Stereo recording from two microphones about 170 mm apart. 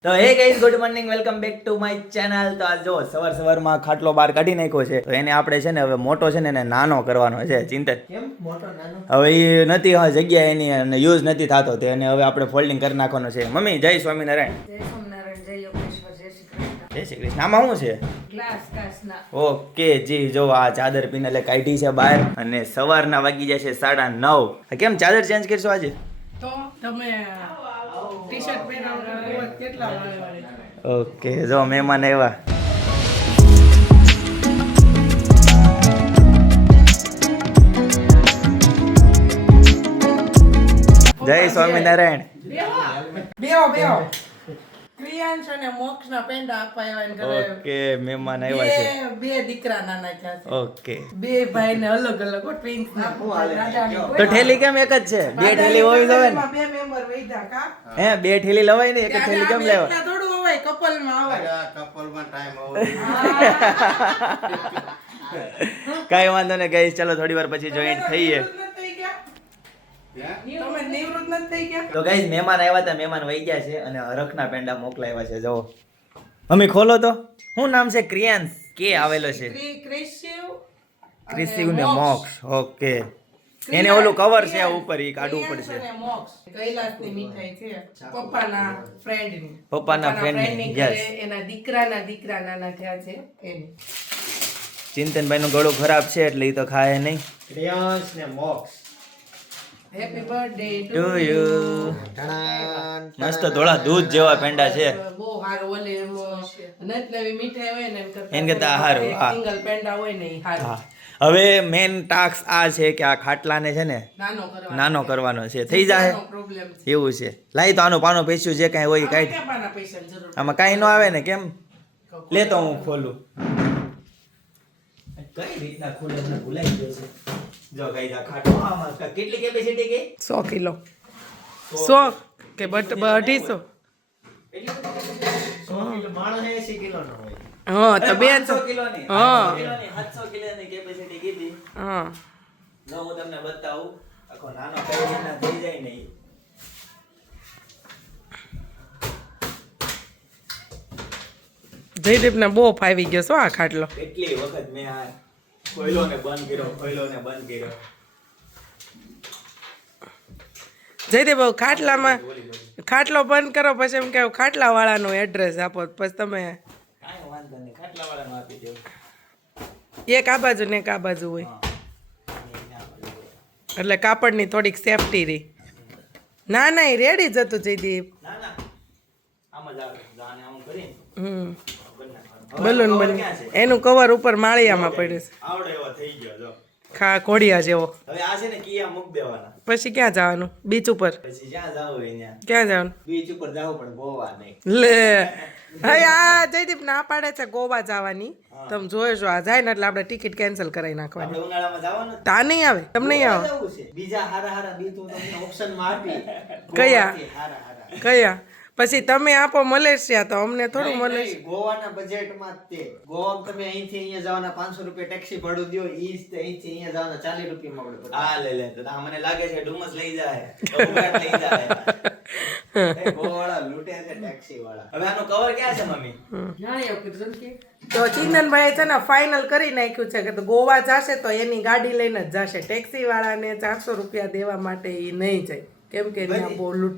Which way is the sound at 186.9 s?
10° left (ahead or behind).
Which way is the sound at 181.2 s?
10° left (ahead or behind).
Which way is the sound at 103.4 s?
5° left (ahead or behind).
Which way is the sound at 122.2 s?
15° right (ahead or behind).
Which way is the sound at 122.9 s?
30° right (ahead or behind).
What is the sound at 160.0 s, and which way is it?
Dog, 5° left (ahead or behind).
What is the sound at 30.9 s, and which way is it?
Speech, 35° left (ahead or behind).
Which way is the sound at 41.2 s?
15° left (ahead or behind).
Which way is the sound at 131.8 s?
10° left (ahead or behind).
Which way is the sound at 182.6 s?
10° left (ahead or behind).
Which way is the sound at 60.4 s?
70° left (ahead or behind).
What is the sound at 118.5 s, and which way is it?
Speech, 15° left (ahead or behind).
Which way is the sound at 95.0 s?
5° left (ahead or behind).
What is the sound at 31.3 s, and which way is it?
A man's voice, 20° left (ahead or behind).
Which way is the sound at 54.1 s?
Centre (ahead or behind).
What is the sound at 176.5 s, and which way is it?
A man's voice, 5° left (ahead or behind).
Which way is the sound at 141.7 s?
5° left (ahead or behind).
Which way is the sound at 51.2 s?
15° right (ahead or behind).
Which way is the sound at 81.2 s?
10° left (ahead or behind).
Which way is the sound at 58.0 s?
10° right (ahead or behind).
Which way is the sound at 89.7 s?
Centre (ahead or behind).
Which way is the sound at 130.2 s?
15° left (ahead or behind).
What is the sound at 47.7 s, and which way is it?
Speech, centre (ahead or behind).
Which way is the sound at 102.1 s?
35° left (ahead or behind).